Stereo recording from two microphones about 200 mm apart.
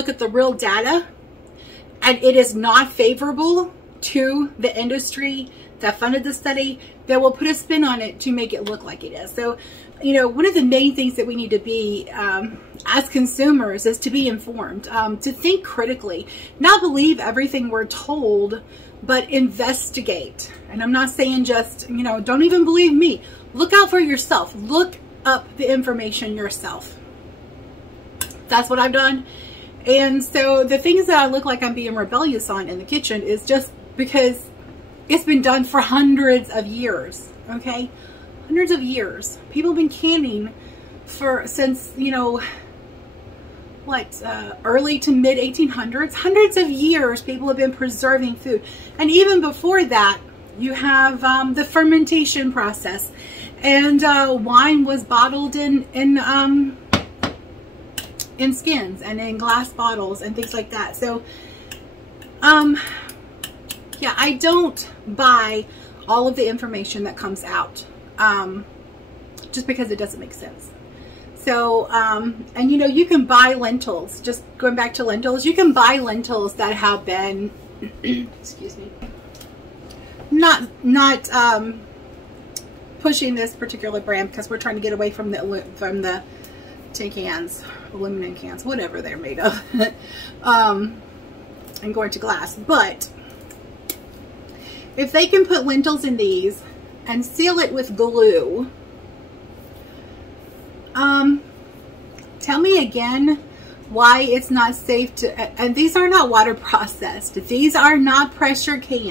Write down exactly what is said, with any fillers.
look at the real data, and it is not favorable to the industry that funded the study, they will put a spin on it to make it look like it is. So, you know, one of the main things that we need to be um, as consumers is to be informed, um, to think critically, not believe everything we're told, but investigate. And I'm not saying just, you know, don't even believe me. Look out for yourself. Look up the information yourself. That's what I've done. And so the things that I look like I'm being rebellious on in the kitchen is just because it's been done for hundreds of years, okay? Hundreds of years. People have been canning for, since, you know, what, uh, early to mid eighteen hundreds. Hundreds of years people have been preserving food. And even before that, you have um, the fermentation process. And uh, wine was bottled in, in, um, in skins and in glass bottles and things like that. So, um... yeah, I don't buy all of the information that comes out um, just because it doesn't make sense. So, um, and you know, you can buy lentils, just going back to lentils, you can buy lentils that have been, excuse me, not, not um, pushing this particular brand because we're trying to get away from the, from the tin cans, aluminum cans, whatever they're made of, um, and going to glass. But if they can put lentils in these and seal it with glue, um, tell me again why it's not safe to, and these are not water processed. These are not pressure cans.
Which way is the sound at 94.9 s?
15° right (ahead or behind).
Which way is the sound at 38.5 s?
10° right (ahead or behind).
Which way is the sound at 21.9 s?
10° right (ahead or behind).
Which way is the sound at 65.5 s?
10° right (ahead or behind).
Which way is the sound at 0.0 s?
10° right (ahead or behind).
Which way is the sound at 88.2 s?
15° right (ahead or behind).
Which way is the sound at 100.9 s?
15° right (ahead or behind).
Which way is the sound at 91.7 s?
15° right (ahead or behind).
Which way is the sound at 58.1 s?
10° right (ahead or behind).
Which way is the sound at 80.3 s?
15° right (ahead or behind).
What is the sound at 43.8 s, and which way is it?
A woman's voice, 10° right (ahead or behind).